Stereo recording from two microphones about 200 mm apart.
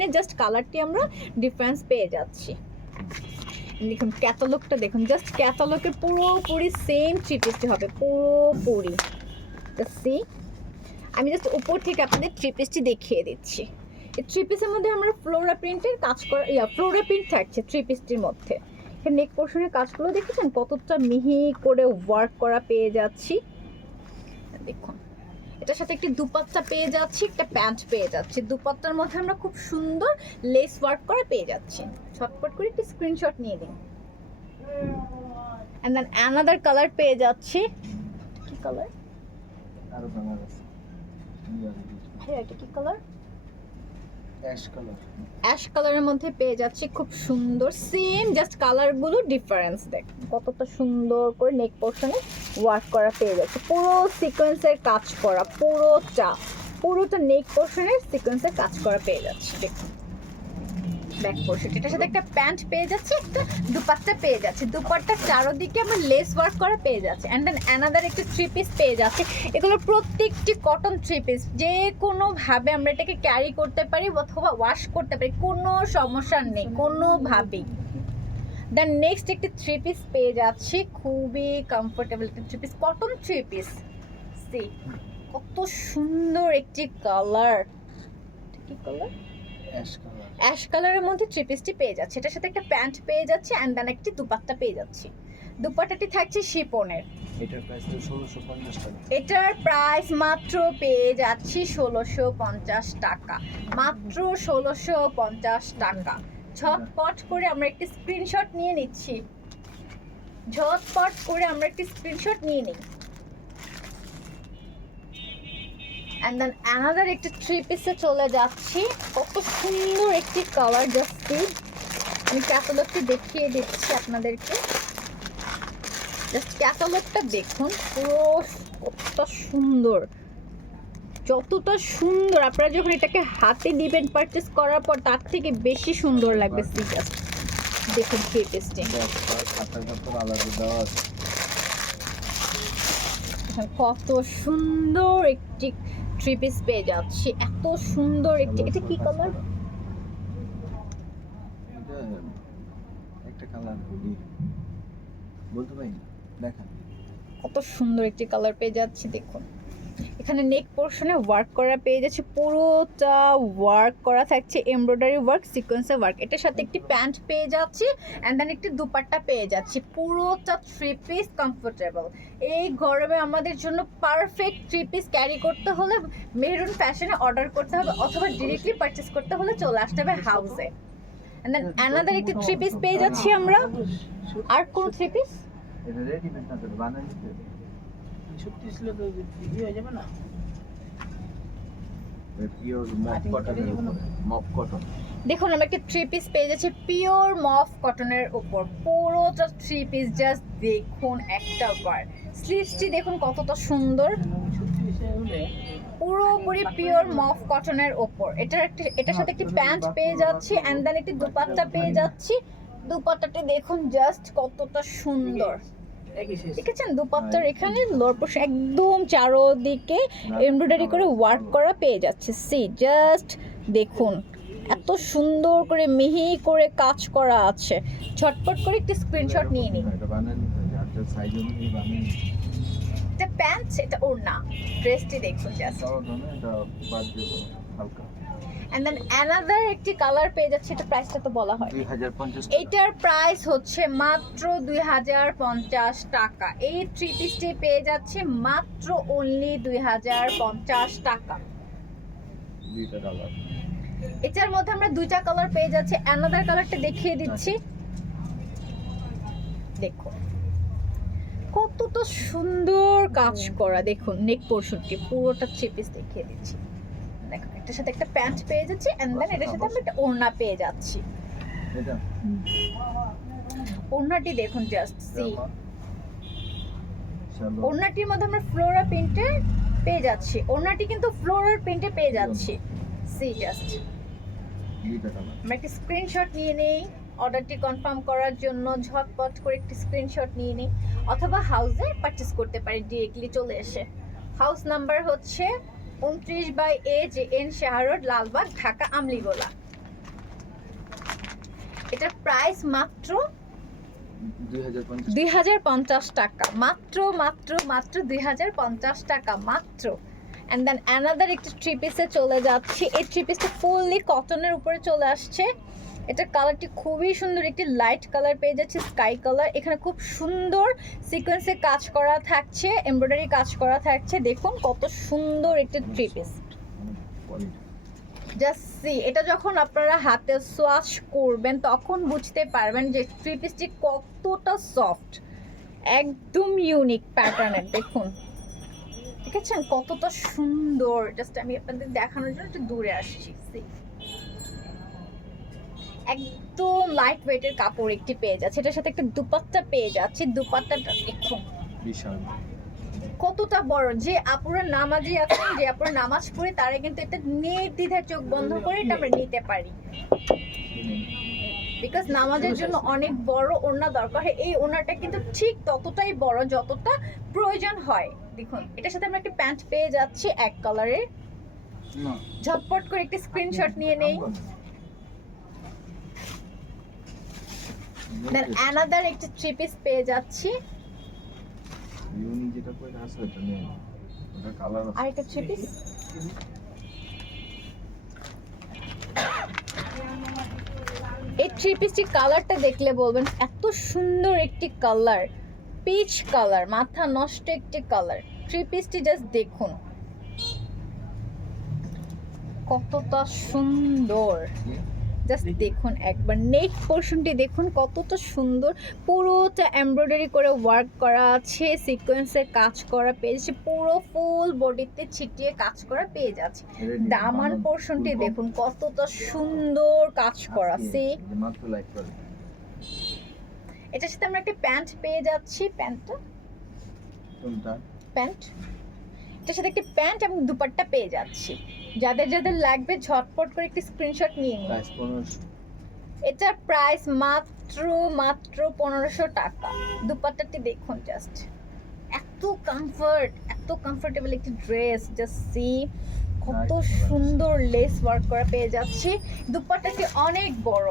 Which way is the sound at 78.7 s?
25° right (ahead or behind).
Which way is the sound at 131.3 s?
35° right (ahead or behind).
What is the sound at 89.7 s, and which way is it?
A woman's voice, 25° right (ahead or behind).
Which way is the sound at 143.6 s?
25° right (ahead or behind).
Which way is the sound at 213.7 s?
20° right (ahead or behind).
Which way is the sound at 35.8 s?
30° right (ahead or behind).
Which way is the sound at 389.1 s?
5° right (ahead or behind).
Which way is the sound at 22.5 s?
40° right (ahead or behind).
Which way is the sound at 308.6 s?
15° right (ahead or behind).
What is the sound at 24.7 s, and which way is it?
A woman's voice, 25° right (ahead or behind).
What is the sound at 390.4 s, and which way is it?
Run, 5° right (ahead or behind).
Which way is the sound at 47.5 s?
25° right (ahead or behind).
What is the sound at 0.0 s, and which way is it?
Speech, 30° right (ahead or behind).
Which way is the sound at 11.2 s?
40° right (ahead or behind).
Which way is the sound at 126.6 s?
20° right (ahead or behind).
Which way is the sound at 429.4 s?
25° right (ahead or behind).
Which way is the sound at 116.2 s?
15° right (ahead or behind).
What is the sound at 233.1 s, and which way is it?
A woman's voice, 15° right (ahead or behind).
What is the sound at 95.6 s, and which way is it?
Speech, 15° right (ahead or behind).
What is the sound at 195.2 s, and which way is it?
A woman's voice, 30° right (ahead or behind).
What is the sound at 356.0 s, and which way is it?
A woman's voice, 15° right (ahead or behind).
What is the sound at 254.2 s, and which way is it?
Speech, 15° right (ahead or behind).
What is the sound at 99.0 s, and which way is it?
Speech, 15° right (ahead or behind).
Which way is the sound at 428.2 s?
20° right (ahead or behind).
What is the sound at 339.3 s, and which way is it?
A woman's voice, 20° right (ahead or behind).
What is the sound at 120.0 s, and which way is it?
Speech, 30° right (ahead or behind).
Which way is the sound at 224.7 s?
30° right (ahead or behind).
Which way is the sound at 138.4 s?
30° right (ahead or behind).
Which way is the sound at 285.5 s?
15° right (ahead or behind).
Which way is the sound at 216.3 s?
15° right (ahead or behind).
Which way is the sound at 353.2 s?
15° right (ahead or behind).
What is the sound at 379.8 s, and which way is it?
A woman's voice, 15° right (ahead or behind).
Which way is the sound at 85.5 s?
10° right (ahead or behind).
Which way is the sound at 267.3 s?
15° right (ahead or behind).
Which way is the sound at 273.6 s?
10° right (ahead or behind).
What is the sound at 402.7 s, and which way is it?
A woman's voice, 25° right (ahead or behind).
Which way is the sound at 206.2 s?
15° right (ahead or behind).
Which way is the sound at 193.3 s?
25° right (ahead or behind).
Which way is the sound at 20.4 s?
35° right (ahead or behind).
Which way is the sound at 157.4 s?
35° right (ahead or behind).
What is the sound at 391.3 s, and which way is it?
A woman's voice, 25° right (ahead or behind).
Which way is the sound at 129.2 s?
35° right (ahead or behind).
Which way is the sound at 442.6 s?
10° right (ahead or behind).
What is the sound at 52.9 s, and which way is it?
Speech, centre (ahead or behind).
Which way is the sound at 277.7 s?
10° right (ahead or behind).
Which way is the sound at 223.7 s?
30° right (ahead or behind).